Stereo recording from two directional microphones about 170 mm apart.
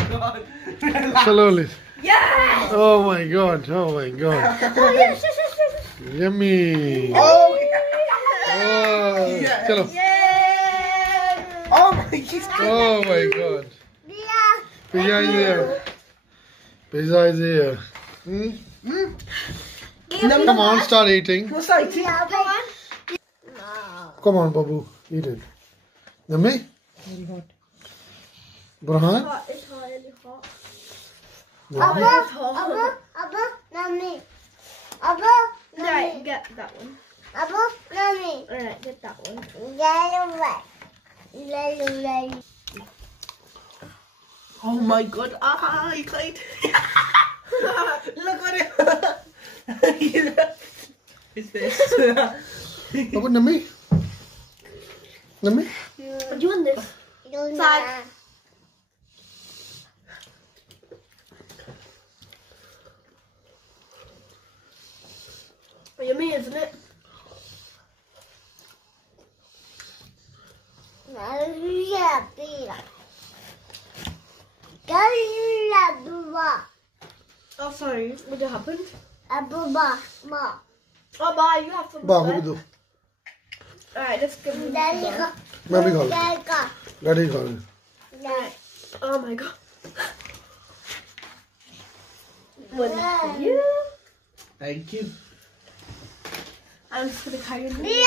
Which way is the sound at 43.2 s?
15° left (ahead or behind).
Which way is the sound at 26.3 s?
20° left (ahead or behind).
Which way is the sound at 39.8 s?
Centre (ahead or behind).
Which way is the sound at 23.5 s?
20° left (ahead or behind).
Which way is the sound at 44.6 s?
35° right (ahead or behind).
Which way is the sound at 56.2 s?
25° right (ahead or behind).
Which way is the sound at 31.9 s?
15° right (ahead or behind).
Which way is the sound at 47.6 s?
15° right (ahead or behind).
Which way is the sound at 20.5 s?
5° left (ahead or behind).